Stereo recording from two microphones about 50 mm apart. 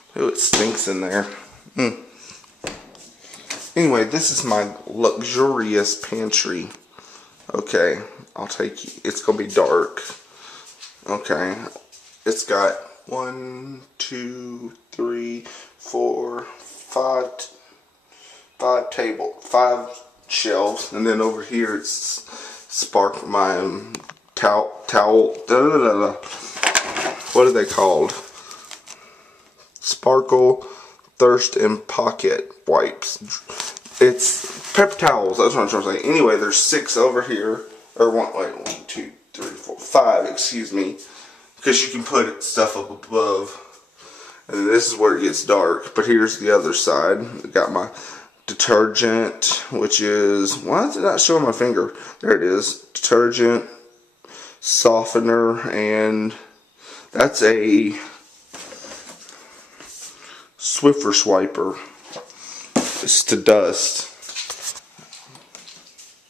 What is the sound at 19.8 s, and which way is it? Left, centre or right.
Speech, centre.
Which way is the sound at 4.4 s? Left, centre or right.
Centre.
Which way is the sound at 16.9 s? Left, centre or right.
Left.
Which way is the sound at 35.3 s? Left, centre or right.
Left.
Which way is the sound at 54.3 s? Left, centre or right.
Left.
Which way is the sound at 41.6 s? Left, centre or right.
Centre.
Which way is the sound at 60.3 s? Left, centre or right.
Centre.